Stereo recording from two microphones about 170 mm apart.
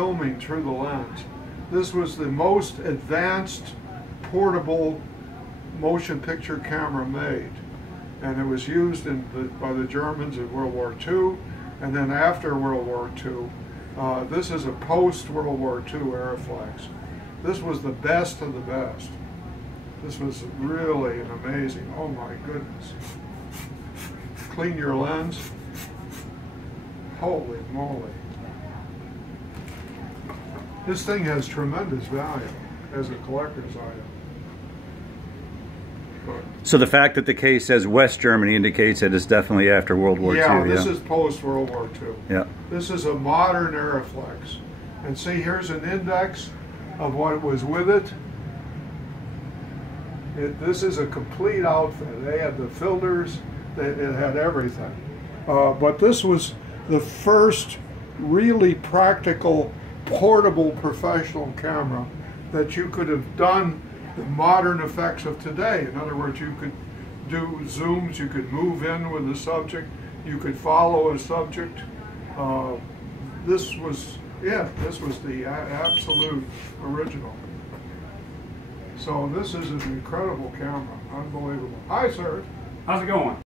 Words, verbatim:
filming through the lens. This was the most advanced portable motion picture camera made, and it was used in the, by the Germans in World War Two, and then after World War Two. Uh, this is a post-World War Two Arriflex. This was the best of the best. This was really an amazing, oh my goodness. Clean your lens. Holy moly. This thing has tremendous value as a collector's item. But, so the fact that the case says West Germany indicates that it's definitely after World War yeah, Two. This yeah, this is post-World War Two. Yeah. This is a modern Arriflex. And see, here's an index of what was with it. It this is a complete outfit. They had the filters, they, it had everything. Uh, but this was the first really practical, portable professional camera that you could have done the modern effects of today. In other words, you could do zooms, you could move in with the subject, you could follow a subject. Uh, this was it. This was the absolute original. So this is an incredible camera. Unbelievable. Hi, sir. How's it going?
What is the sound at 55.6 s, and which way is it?
A man's voice, 40° left (ahead or behind).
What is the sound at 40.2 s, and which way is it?
Speech, centre (ahead or behind).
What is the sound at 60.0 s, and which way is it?
Speech, 30° left (ahead or behind).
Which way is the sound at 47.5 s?
15° left (ahead or behind).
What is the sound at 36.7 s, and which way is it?
Speech, 15° right (ahead or behind).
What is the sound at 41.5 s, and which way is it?
Speech, 20° left (ahead or behind).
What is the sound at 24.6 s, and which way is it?
Speech, centre (ahead or behind).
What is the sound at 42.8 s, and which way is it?
Speech, centre (ahead or behind).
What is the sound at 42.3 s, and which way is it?
Speech, 15° right (ahead or behind).